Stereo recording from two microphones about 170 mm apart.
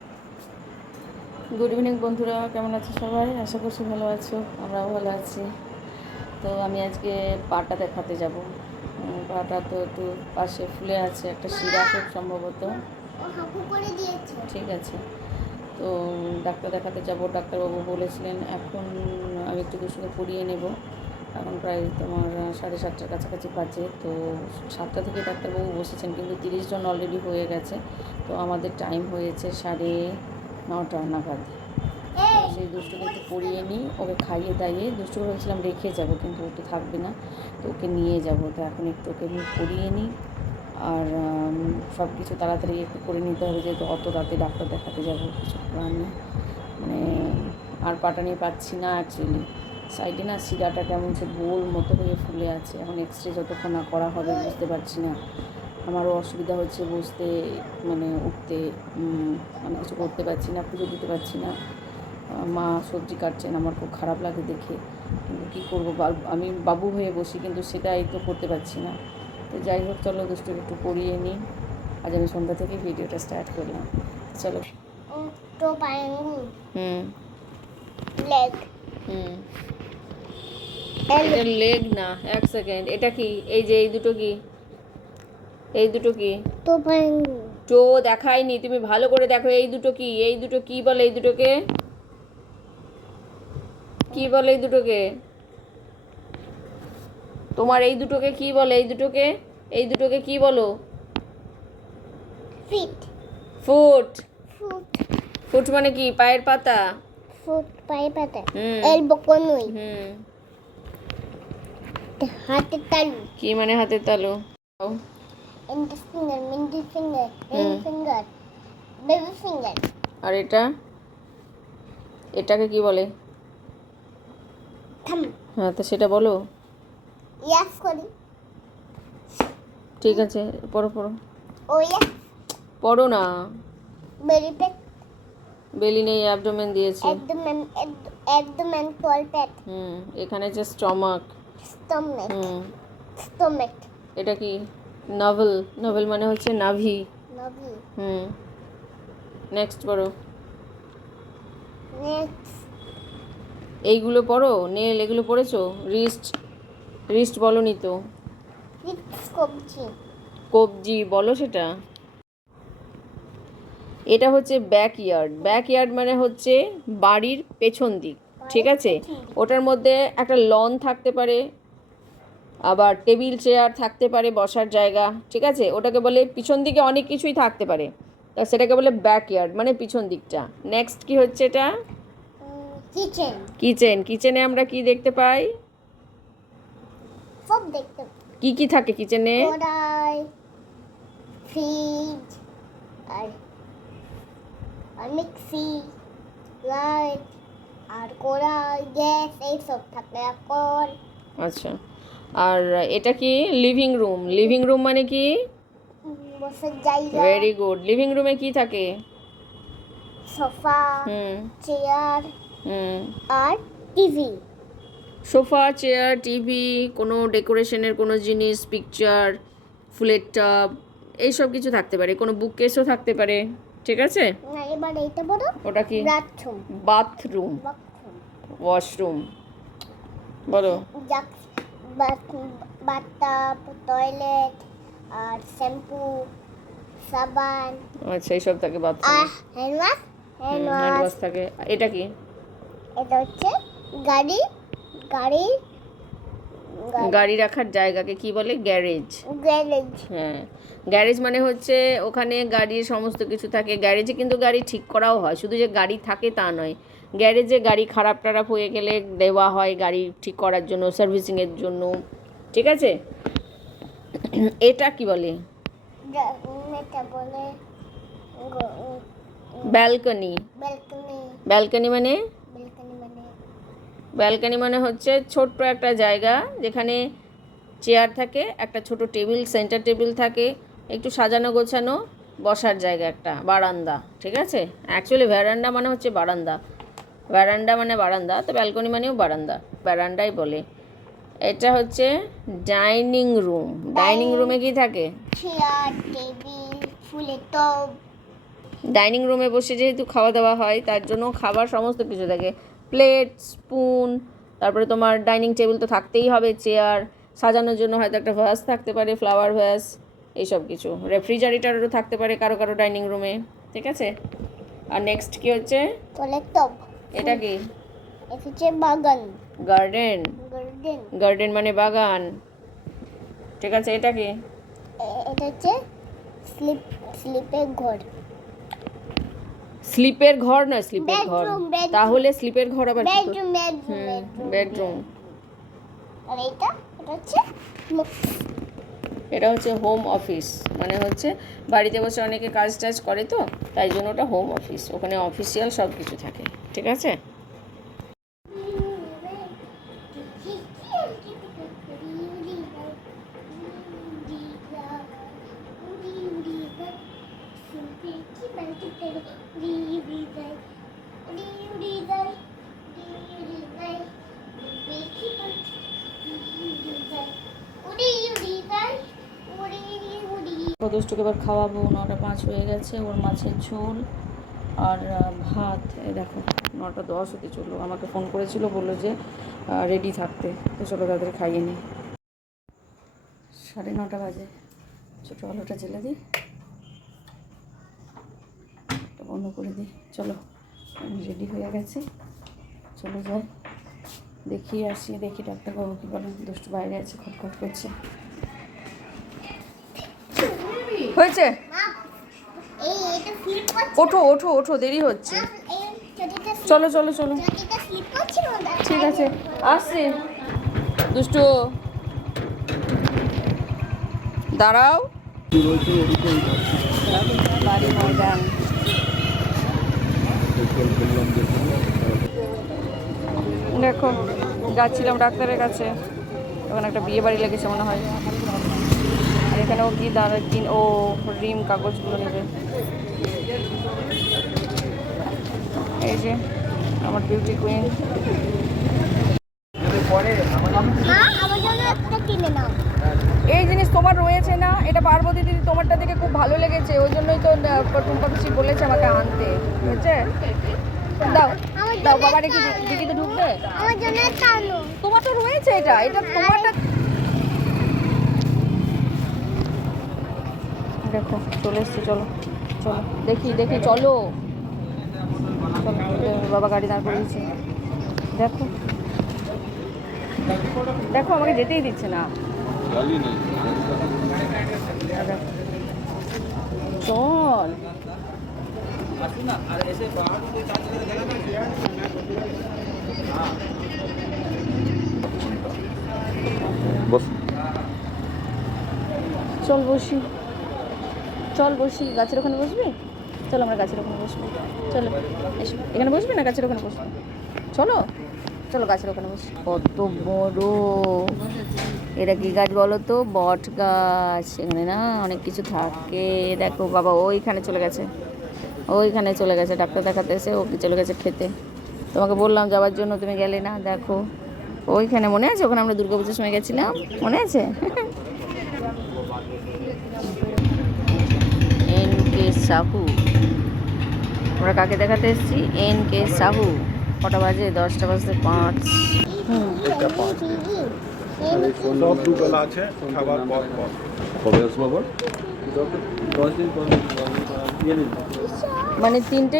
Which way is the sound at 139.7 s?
25° left (ahead or behind).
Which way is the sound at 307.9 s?
55° left (ahead or behind).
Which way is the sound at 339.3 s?
35° left (ahead or behind).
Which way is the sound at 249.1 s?
Centre (ahead or behind).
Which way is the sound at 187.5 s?
20° left (ahead or behind).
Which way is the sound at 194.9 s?
15° left (ahead or behind).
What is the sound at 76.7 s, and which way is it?
A child's voice, 15° left (ahead or behind).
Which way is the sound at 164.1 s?
40° left (ahead or behind).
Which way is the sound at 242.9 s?
15° left (ahead or behind).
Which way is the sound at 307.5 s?
25° left (ahead or behind).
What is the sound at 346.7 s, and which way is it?
Speech, 25° left (ahead or behind).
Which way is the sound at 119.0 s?
10° left (ahead or behind).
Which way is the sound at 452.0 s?
45° left (ahead or behind).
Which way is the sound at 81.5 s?
35° left (ahead or behind).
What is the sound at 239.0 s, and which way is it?
A child's voice, 20° left (ahead or behind).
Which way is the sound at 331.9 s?
40° left (ahead or behind).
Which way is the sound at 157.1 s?
15° left (ahead or behind).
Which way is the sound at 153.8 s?
30° left (ahead or behind).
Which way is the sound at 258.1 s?
35° left (ahead or behind).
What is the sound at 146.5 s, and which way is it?
A child's voice, 15° left (ahead or behind).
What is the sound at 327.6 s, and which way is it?
A woman's voice, 30° left (ahead or behind).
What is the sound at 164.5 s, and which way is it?
A woman's voice, 35° left (ahead or behind).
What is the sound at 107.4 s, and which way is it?
A child's voice, centre (ahead or behind).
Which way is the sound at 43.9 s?
25° left (ahead or behind).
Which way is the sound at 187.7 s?
20° left (ahead or behind).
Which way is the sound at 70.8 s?
25° left (ahead or behind).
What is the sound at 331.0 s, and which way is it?
A child's voice, 10° left (ahead or behind).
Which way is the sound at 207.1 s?
40° left (ahead or behind).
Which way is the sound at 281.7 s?
35° left (ahead or behind).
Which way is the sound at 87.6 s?
40° left (ahead or behind).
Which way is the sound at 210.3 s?
15° left (ahead or behind).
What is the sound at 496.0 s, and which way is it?
A woman's voice, 90° left.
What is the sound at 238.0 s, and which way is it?
Speech, 40° left (ahead or behind).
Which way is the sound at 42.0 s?
30° left (ahead or behind).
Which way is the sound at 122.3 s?
25° left (ahead or behind).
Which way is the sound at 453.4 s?
20° left (ahead or behind).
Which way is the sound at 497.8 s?
70° left (ahead or behind).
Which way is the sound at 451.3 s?
20° left (ahead or behind).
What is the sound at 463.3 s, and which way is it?
A child's voice, 20° left (ahead or behind).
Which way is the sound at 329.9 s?
45° left (ahead or behind).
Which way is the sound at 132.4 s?
25° left (ahead or behind).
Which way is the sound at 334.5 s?
45° left (ahead or behind).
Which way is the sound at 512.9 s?
15° left (ahead or behind).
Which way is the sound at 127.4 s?
10° left (ahead or behind).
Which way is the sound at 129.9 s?
20° left (ahead or behind).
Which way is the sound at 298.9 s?
25° left (ahead or behind).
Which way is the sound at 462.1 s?
15° left (ahead or behind).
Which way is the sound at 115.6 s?
10° left (ahead or behind).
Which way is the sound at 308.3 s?
40° left (ahead or behind).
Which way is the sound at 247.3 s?
45° left (ahead or behind).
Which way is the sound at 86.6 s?
10° left (ahead or behind).